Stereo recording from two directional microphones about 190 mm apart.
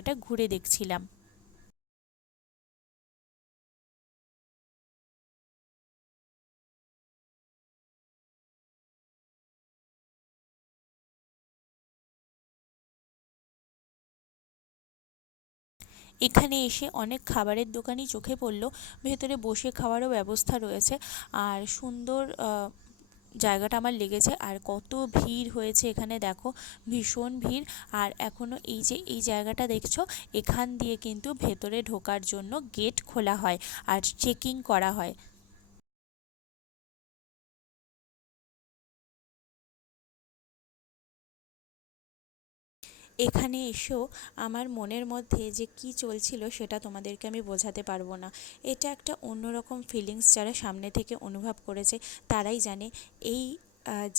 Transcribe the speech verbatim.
এটা ঘুরে দেখছিলাম। এখানে এসে অনেক খাবারের দোকানই চোখে পড়লো, ভেতরে বসে খাওয়ারও ব্যবস্থা রয়েছে আর সুন্দর জায়গাটা আমার লেগেছে। আর কত ভিড় হয়েছে এখানে দেখো, ভীষণ ভিড়। আর এখনও এই যে এই জায়গাটা দেখছো, এখান দিয়ে কিন্তু ভেতরে ঢোকার জন্য গেট খোলা হয় আর চেকিং করা হয়। এখানে এসেও আমার মনের মধ্যে যে কি চলছিল সেটা তোমাদেরকে আমি বোঝাতে পারবো না। এটা একটা অন্যরকম ফিলিংস, যারা সামনে থেকে অনুভব করেছে তারাই জানে। এই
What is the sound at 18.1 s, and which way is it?
Speech, 45° left (ahead or behind).